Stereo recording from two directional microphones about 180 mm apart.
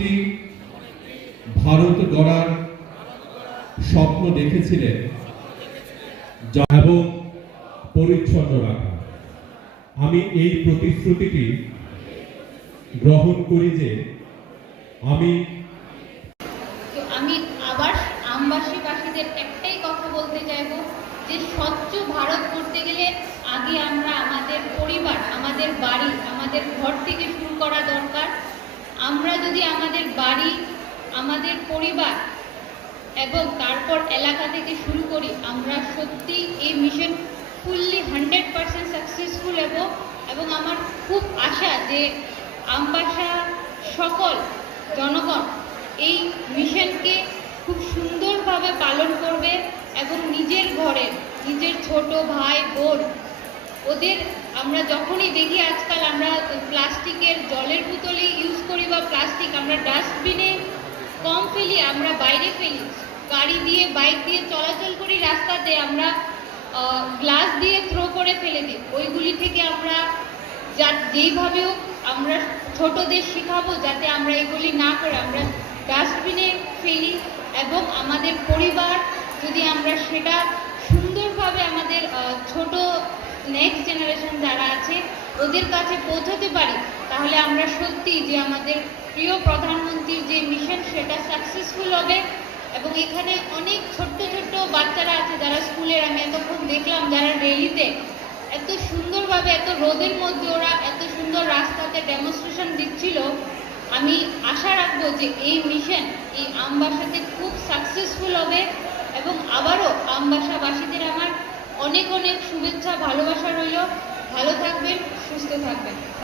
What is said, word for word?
ভারত গড়ার স্বপ্ন দেখেছিলেন এবং পরিচ্ছন্ন রাখা। আমি এই প্রতিশ্রুতিটি গ্রহণ করি যে আমি আমি আবার আমবাসীবাসীদের একটাই কথা বলতে চাইব যে স্বচ্ছ ভারত করতে গেলে আগে আমরা আমাদের পরিবার, আমাদের বাড়ি, আমাদের ঘর থেকে শুরু করা দরকার। আমরা যদি আমাদের বাড়ি, আমাদের পরিবার এবং তারপর এলাকা থেকে শুরু করি, আমরা সত্যি এই mission fully hundred percent successful হব। এবং আমার খুব আশা যে আমবাসা সকল জনগণ এই মিশনকে খুব সুন্দরভাবে পালন করবে এবং নিজের ঘরে নিজের ছোট ভাই বোন ওদের আমরা যখনই দেখি আজকাল আমরা প্লাস্টিকের জলের বোতলে ইউজ করি বা প্লাস্টিক আমরা ডাস্টবিনে কম ফেলি, আমরা বাইরে ফেলি, গাড়ি দিয়ে বাইক দিয়ে চলাচল করি রাস্তাতে আমরা গ্লাস দিয়ে থ্রো করে ফেলে দিই। ওইগুলি থেকে আমরা যা যেইভাবেও আমরা ছোটদের শেখাবো যাতে আমরা এগুলি না করে আমরা ডাস্টবিনে ফেলি এবং আমাদের পরিবার যদি আমরা সেটা সুন্দরভাবে আমাদের ছোট নেক্সট জেনারেশন যারা আছে ওদের কাছে পৌঁছাতে পারি, তাহলে আমরা সত্যি যে আমাদের প্রিয় প্রধানমন্ত্রীর যে মিশন সেটা সাকসেসফুল হবে। এবং এখানে অনেক ছোট্ট ছোট্ট বাচ্চারা আছে যারা স্কুলের, আমি এতক্ষণ দেখলাম যারা র্যালিতে এত সুন্দরভাবে এত রোদের মধ্যে ওরা এত সুন্দর রাস্তাতে ডেমনস্ট্রেশন দিচ্ছিল। আমি আশা রাখবো যে এই মিশন এই আমবাসাতে খুব সাকসেসফুল হবে এবং আবারও আমবাসাবাসীদের আমার অনেক অনেক শুভেচ্ছা ভালোবাসা রইল। ভালো থাকবেন, সুস্থ থাকবেন।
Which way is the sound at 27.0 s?
25° right (ahead or behind).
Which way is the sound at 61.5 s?
25° right (ahead or behind).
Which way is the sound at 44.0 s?
20° right (ahead or behind).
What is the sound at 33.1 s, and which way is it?
A woman's voice, 25° right (ahead or behind).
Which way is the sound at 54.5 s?
25° right (ahead or behind).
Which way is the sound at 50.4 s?
25° right (ahead or behind).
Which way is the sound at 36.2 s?
25° right (ahead or behind).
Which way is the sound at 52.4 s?
25° right (ahead or behind).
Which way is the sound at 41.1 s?
25° right (ahead or behind).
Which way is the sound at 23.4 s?
25° right (ahead or behind).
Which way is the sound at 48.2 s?
25° right (ahead or behind).